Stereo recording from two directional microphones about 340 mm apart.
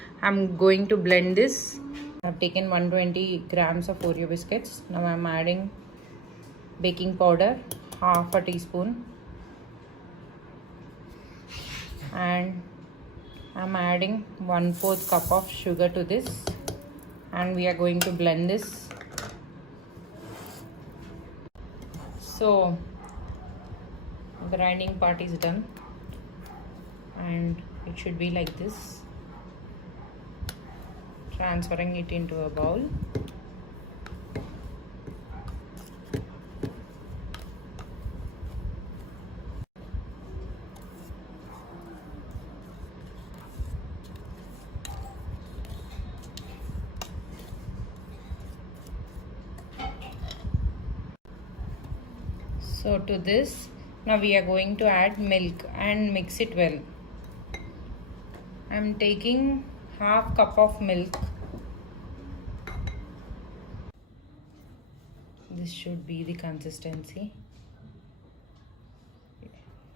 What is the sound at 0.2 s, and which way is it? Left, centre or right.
A woman's voice, centre.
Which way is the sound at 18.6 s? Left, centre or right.
Centre.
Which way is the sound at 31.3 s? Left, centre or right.
Left.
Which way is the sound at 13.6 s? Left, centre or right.
Centre.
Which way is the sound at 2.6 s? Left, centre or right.
Centre.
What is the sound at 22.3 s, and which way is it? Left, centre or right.
Speech, centre.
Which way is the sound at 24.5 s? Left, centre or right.
Centre.